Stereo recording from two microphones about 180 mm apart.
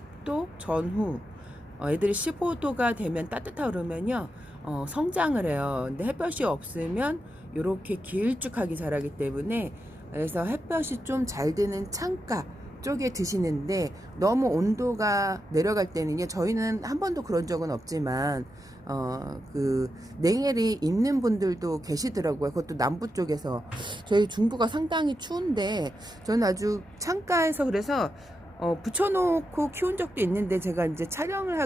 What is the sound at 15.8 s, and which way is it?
Speech, 20° right (ahead or behind).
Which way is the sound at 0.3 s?
5° right (ahead or behind).